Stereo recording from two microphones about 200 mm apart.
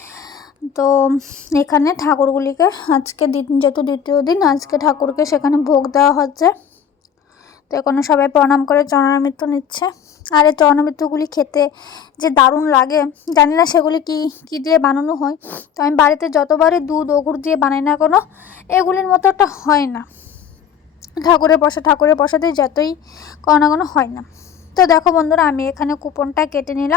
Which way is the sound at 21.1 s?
20° left (ahead or behind).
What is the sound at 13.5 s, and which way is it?
A woman's voice, 20° left (ahead or behind).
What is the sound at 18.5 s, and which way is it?
A woman's voice, 10° left (ahead or behind).